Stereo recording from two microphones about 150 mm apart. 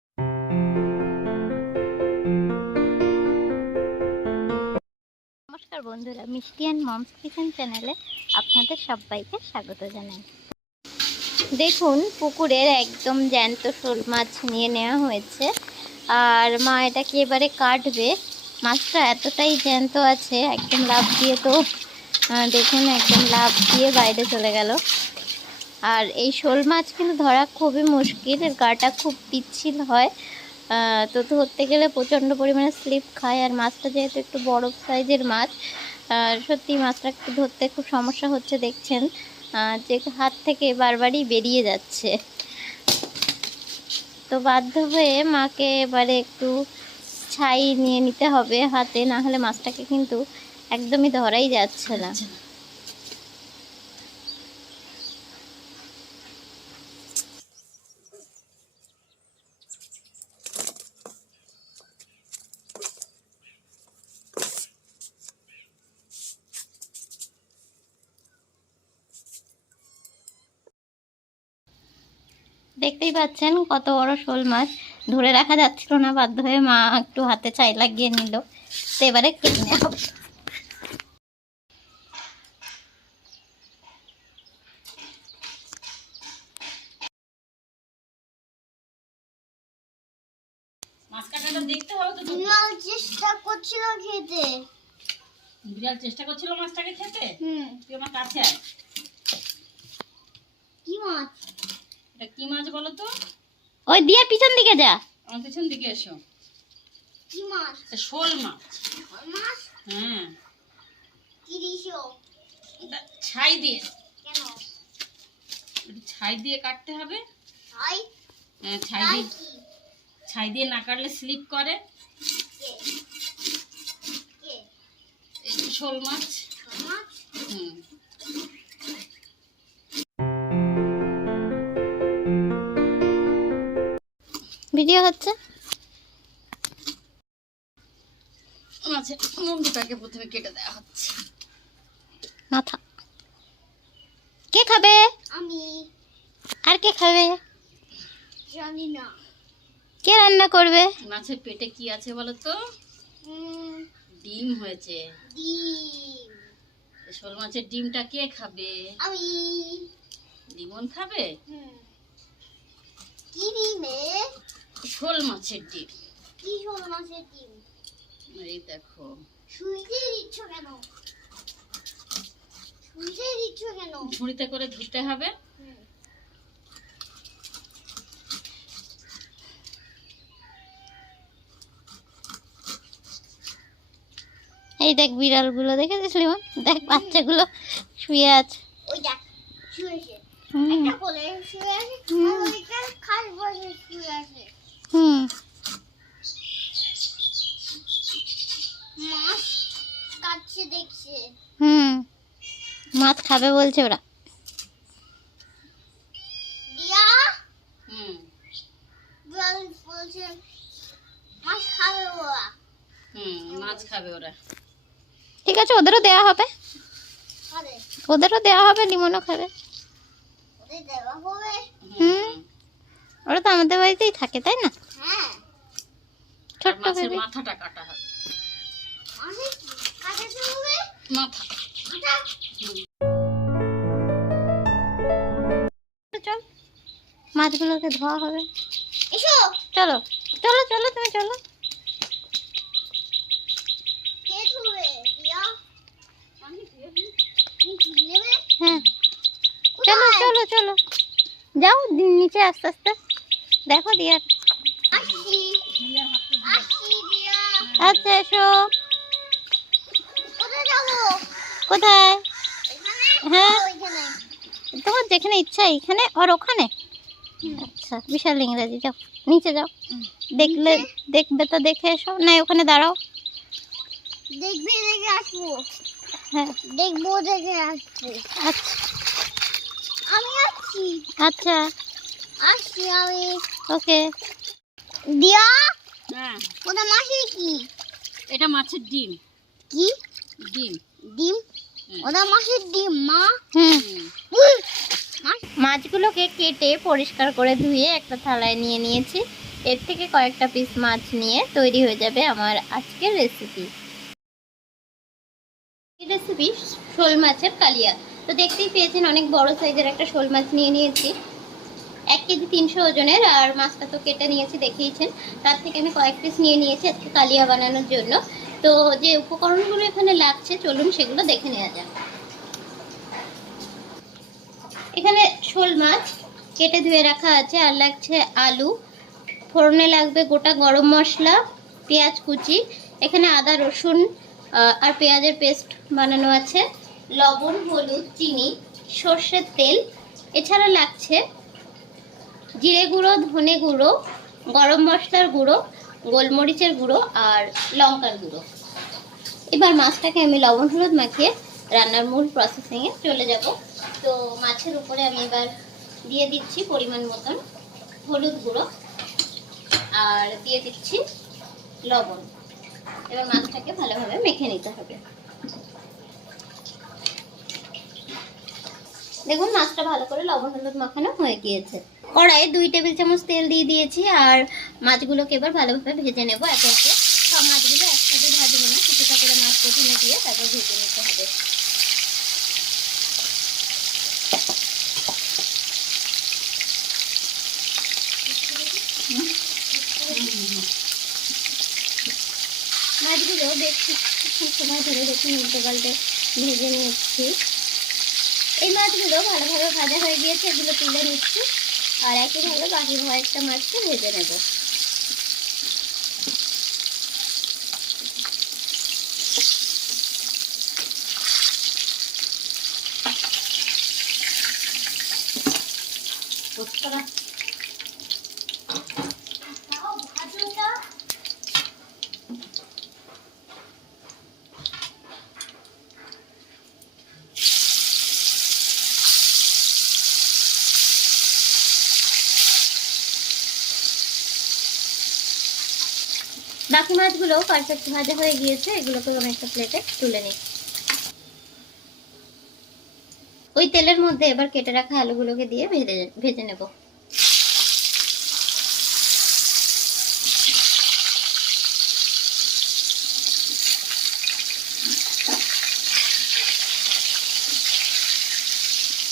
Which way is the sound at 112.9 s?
5° right (ahead or behind).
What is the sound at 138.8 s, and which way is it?
Speech, centre (ahead or behind).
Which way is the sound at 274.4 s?
15° right (ahead or behind).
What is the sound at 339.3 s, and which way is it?
A woman's voice, 65° right (ahead or behind).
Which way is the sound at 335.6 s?
60° right (ahead or behind).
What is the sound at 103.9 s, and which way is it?
A woman's voice, 10° left (ahead or behind).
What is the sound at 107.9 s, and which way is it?
Speech, 5° right (ahead or behind).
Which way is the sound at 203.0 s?
15° left (ahead or behind).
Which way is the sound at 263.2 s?
5° left (ahead or behind).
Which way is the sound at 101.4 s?
10° right (ahead or behind).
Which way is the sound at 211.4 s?
15° right (ahead or behind).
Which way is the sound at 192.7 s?
10° right (ahead or behind).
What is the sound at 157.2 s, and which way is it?
Speech, centre (ahead or behind).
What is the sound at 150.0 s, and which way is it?
A woman's voice, 15° left (ahead or behind).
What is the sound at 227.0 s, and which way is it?
A woman's voice, centre (ahead or behind).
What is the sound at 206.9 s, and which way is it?
Babbling, 25° right (ahead or behind).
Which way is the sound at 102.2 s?
10° right (ahead or behind).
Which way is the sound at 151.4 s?
Centre (ahead or behind).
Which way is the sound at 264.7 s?
Centre (ahead or behind).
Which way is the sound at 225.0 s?
15° right (ahead or behind).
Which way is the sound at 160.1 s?
Centre (ahead or behind).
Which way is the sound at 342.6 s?
65° right (ahead or behind).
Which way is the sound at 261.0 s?
15° right (ahead or behind).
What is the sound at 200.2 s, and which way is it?
Child singing, 15° right (ahead or behind).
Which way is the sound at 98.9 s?
10° right (ahead or behind).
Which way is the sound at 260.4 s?
30° right (ahead or behind).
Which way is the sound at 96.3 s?
20° right (ahead or behind).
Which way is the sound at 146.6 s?
10° left (ahead or behind).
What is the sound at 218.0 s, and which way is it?
A woman's voice, 15° left (ahead or behind).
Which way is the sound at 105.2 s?
10° right (ahead or behind).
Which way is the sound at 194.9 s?
Centre (ahead or behind).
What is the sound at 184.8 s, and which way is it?
A child's voice, 5° left (ahead or behind).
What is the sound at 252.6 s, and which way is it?
Speech, centre (ahead or behind).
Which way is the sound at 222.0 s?
15° left (ahead or behind).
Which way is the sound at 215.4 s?
15° left (ahead or behind).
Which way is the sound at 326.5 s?
60° right (ahead or behind).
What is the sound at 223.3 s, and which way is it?
A woman's voice, 5° left (ahead or behind).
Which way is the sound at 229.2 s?
20° right (ahead or behind).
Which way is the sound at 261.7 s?
5° left (ahead or behind).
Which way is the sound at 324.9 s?
55° right (ahead or behind).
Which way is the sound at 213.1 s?
Centre (ahead or behind).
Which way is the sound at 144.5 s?
10° left (ahead or behind).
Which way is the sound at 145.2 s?
15° right (ahead or behind).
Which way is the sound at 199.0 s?
15° right (ahead or behind).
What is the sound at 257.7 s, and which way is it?
Speech, 5° left (ahead or behind).